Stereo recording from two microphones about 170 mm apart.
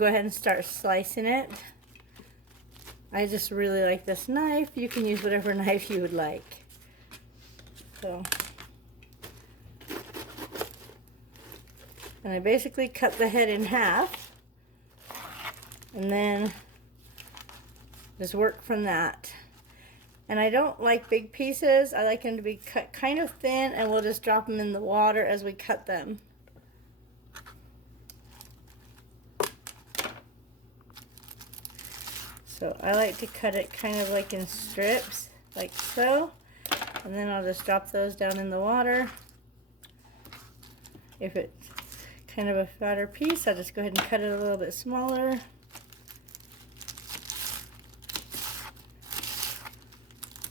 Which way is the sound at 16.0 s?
45° right (ahead or behind).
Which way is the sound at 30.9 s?
25° right (ahead or behind).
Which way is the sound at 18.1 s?
55° right (ahead or behind).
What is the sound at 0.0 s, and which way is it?
Speech, 55° right (ahead or behind).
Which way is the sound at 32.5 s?
45° right (ahead or behind).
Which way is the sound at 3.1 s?
60° right (ahead or behind).